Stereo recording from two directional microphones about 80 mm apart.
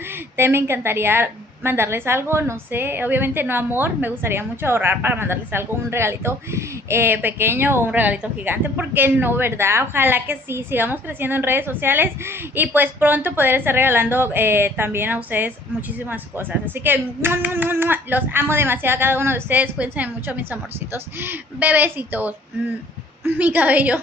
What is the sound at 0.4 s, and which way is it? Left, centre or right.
A woman's voice, right.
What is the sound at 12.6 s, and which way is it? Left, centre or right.
A woman's voice, right.